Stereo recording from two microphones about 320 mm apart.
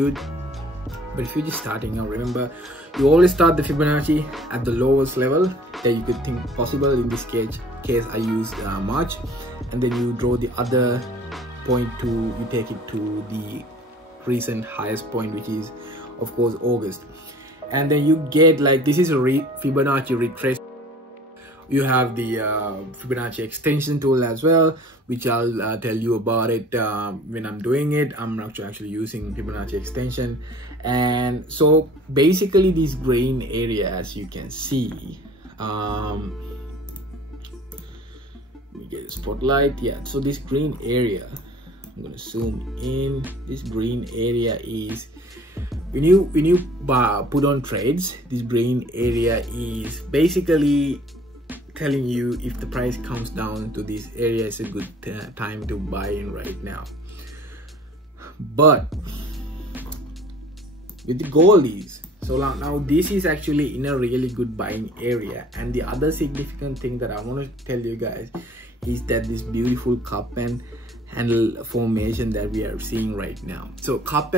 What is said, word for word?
But if you're just starting out, remember, you always start the Fibonacci at the lowest level that you could think possible. In this case, case I used uh, March, and then you draw the other point to, you take it to the recent highest point, which is of course August, and then you get like, this is a re Fibonacci retrace. You have the uh, Fibonacci extension tool as well, which I'll uh, tell you about it uh, when I'm doing it. I'm actually actually using Fibonacci extension. And so basically this green area, as you can see, um, let me get a spotlight. Yeah, so this green area, I'm gonna zoom in. This green area is, when you when you uh, put on trades, this green area is basically telling you if the price comes down to this area, it's a good uh, time to buy in right now. But with the gold is, so now this is actually in a really good buying area. And the other significant thing that I want to tell you guys is that this beautiful cup and handle formation that we are seeing right now. So cup and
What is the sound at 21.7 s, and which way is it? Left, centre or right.
Speech, centre.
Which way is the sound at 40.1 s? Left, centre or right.
Centre.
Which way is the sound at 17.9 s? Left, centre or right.
Centre.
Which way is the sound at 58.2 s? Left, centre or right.
Centre.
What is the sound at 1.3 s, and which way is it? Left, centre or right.
Speech, centre.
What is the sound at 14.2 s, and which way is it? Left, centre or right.
Speech, centre.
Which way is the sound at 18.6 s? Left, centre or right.
Centre.